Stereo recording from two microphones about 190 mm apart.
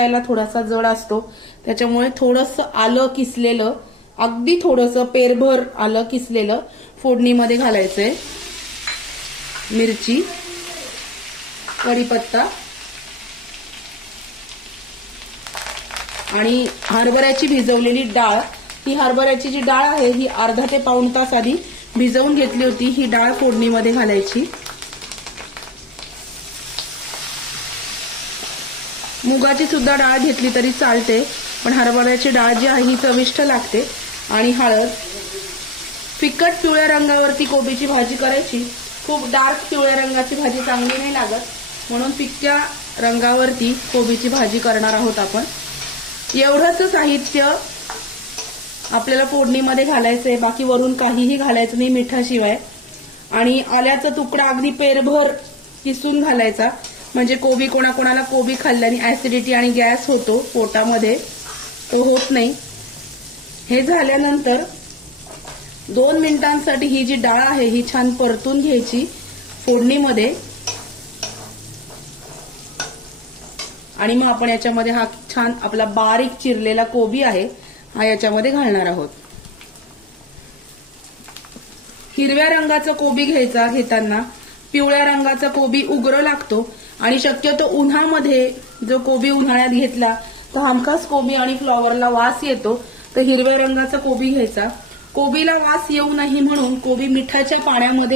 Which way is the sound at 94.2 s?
50° right (ahead or behind).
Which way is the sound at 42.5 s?
70° left (ahead or behind).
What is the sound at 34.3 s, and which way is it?
Frying, 45° left (ahead or behind).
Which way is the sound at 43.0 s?
50° left (ahead or behind).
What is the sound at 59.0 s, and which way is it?
A woman's voice, 50° left (ahead or behind).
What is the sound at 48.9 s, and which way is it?
A woman's voice, 50° left (ahead or behind).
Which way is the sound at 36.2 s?
50° left (ahead or behind).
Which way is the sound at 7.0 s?
45° left (ahead or behind).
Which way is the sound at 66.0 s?
50° left (ahead or behind).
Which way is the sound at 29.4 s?
60° left (ahead or behind).